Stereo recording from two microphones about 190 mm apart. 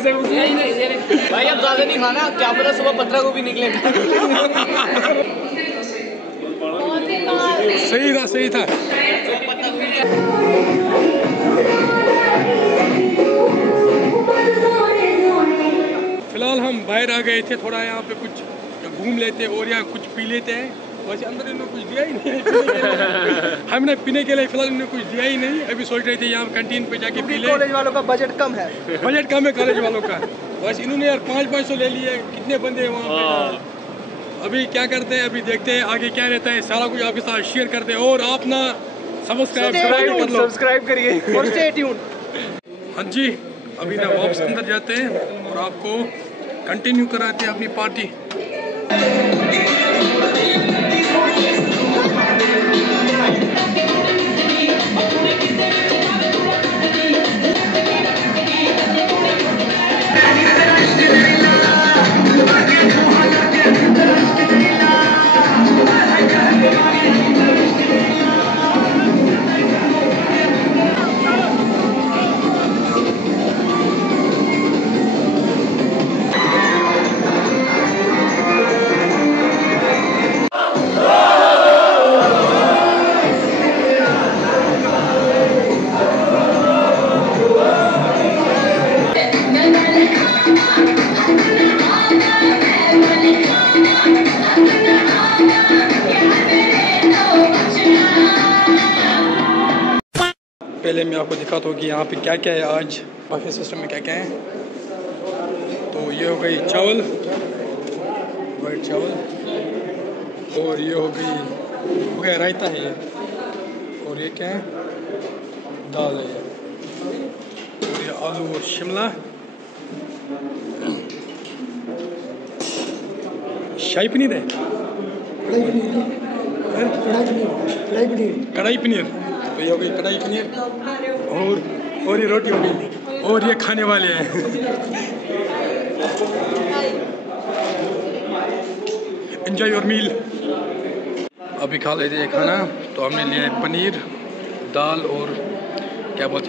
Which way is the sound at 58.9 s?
30° right (ahead or behind).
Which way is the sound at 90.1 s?
20° left (ahead or behind).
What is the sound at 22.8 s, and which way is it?
A man's voice, 25° left (ahead or behind).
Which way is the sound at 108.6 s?
20° left (ahead or behind).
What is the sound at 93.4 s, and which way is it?
Music, 25° left (ahead or behind).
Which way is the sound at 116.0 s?
25° left (ahead or behind).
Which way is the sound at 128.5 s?
5° left (ahead or behind).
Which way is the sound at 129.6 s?
20° left (ahead or behind).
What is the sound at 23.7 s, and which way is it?
Speech, 5° right (ahead or behind).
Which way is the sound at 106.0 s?
15° left (ahead or behind).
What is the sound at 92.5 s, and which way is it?
Music, 55° left (ahead or behind).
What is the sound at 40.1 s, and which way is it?
Speech, 5° left (ahead or behind).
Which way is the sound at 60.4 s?
60° left (ahead or behind).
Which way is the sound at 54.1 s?
30° right (ahead or behind).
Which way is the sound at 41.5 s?
5° left (ahead or behind).